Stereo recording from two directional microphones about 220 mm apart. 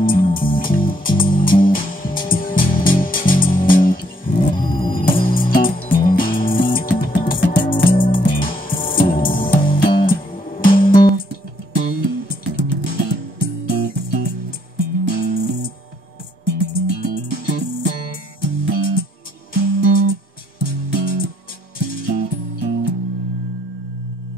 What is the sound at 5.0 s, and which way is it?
Music, 40° left (ahead or behind).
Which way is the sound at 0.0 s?
40° left (ahead or behind).